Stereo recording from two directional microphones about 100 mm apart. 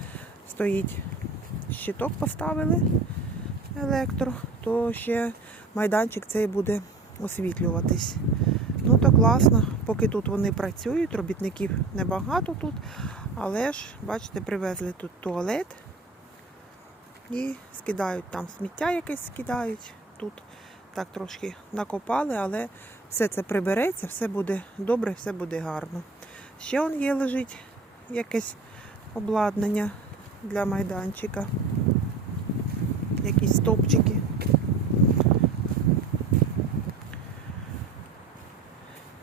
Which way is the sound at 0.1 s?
15° left (ahead or behind).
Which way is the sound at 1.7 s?
20° left (ahead or behind).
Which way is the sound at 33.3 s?
10° left (ahead or behind).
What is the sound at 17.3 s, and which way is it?
Speech, 15° left (ahead or behind).